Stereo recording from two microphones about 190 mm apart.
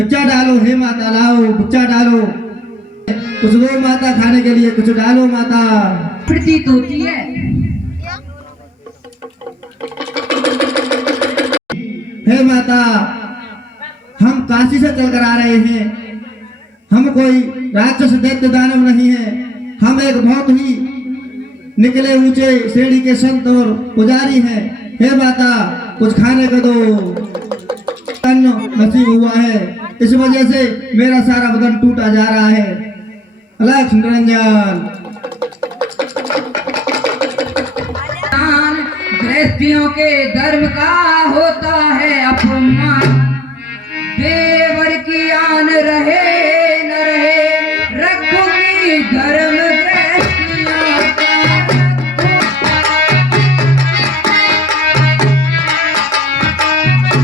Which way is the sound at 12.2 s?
65° right (ahead or behind).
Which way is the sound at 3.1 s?
70° right (ahead or behind).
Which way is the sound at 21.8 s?
65° right (ahead or behind).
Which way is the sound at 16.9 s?
65° right (ahead or behind).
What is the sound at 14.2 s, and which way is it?
A man's voice, 65° right (ahead or behind).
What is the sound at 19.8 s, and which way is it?
A man's voice, 65° right (ahead or behind).